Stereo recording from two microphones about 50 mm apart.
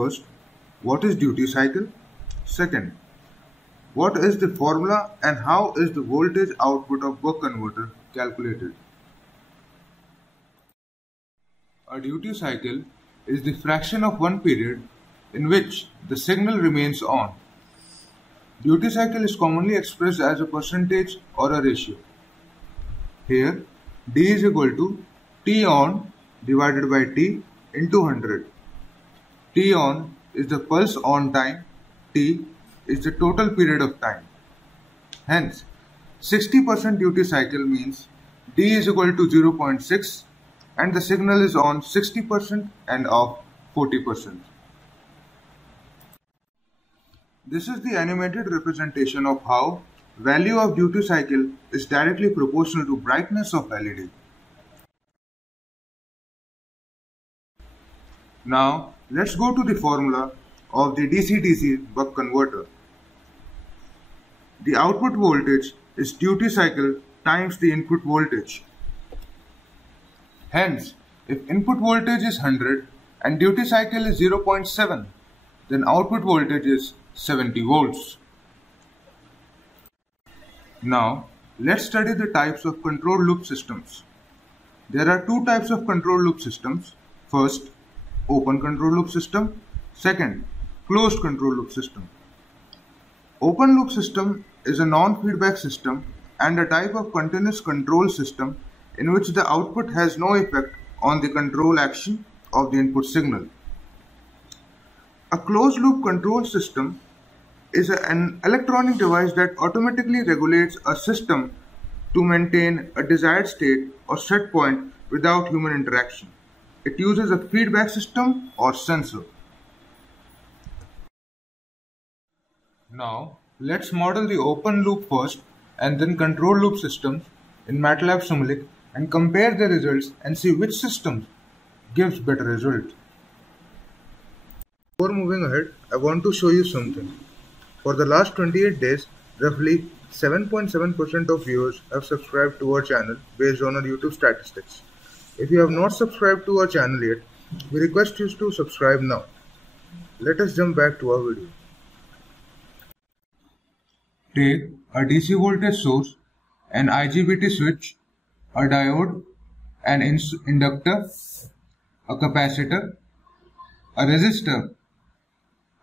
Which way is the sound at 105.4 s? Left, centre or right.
Centre.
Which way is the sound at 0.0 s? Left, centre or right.
Centre.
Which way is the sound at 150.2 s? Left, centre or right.
Centre.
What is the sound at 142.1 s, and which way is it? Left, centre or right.
Speech, centre.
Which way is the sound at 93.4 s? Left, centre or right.
Centre.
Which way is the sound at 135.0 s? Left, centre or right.
Centre.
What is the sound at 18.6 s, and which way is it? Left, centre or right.
Speech, centre.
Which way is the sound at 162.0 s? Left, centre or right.
Centre.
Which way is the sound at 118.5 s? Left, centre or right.
Centre.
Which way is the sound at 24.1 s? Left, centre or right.
Centre.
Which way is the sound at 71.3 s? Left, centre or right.
Centre.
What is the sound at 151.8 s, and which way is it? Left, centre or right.
Vehicle, centre.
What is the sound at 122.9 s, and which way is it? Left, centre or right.
Speech, centre.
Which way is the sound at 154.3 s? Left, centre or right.
Centre.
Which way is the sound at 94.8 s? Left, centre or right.
Centre.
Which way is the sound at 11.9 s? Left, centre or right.
Centre.